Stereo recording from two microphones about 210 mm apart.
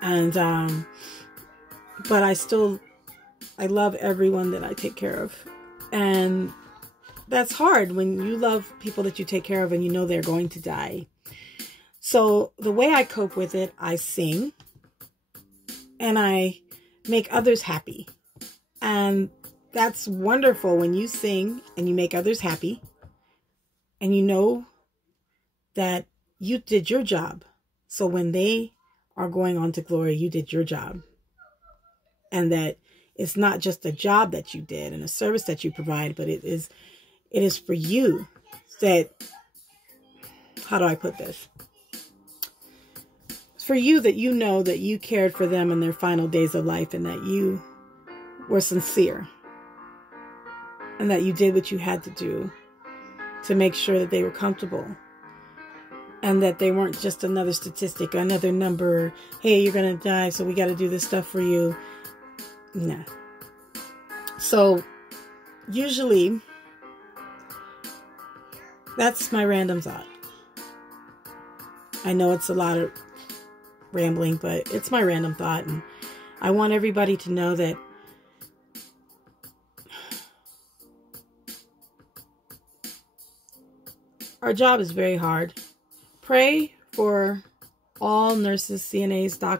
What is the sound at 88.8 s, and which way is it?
Speech, 40° left (ahead or behind).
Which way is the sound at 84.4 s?
Centre (ahead or behind).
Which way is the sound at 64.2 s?
Centre (ahead or behind).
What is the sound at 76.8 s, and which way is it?
Speech, centre (ahead or behind).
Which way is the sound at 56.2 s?
Centre (ahead or behind).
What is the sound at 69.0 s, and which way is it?
Speech, centre (ahead or behind).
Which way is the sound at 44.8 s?
40° left (ahead or behind).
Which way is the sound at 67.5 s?
25° left (ahead or behind).